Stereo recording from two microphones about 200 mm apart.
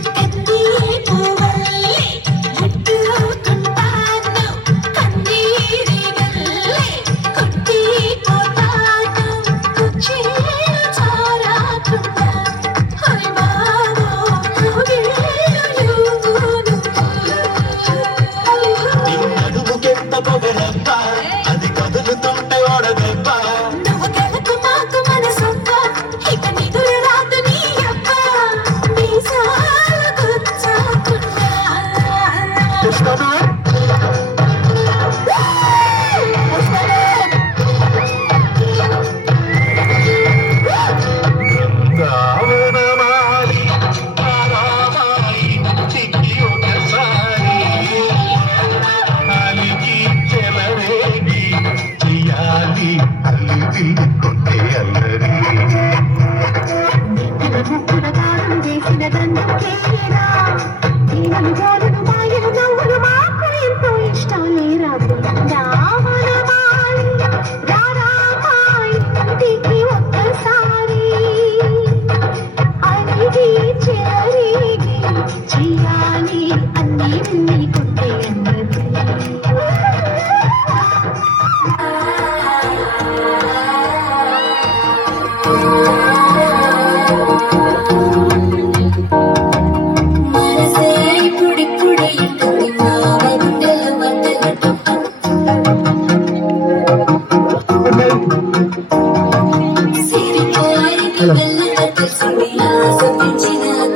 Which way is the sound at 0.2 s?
15° left (ahead or behind).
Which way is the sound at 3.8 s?
20° left (ahead or behind).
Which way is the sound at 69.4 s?
70° left (ahead or behind).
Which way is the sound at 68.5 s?
20° left (ahead or behind).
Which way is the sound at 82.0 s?
15° left (ahead or behind).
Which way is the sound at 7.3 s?
20° left (ahead or behind).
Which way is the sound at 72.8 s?
20° left (ahead or behind).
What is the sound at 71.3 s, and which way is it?
Music, 75° left (ahead or behind).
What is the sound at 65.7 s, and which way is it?
Music, 15° left (ahead or behind).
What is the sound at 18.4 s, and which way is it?
Music, 20° left (ahead or behind).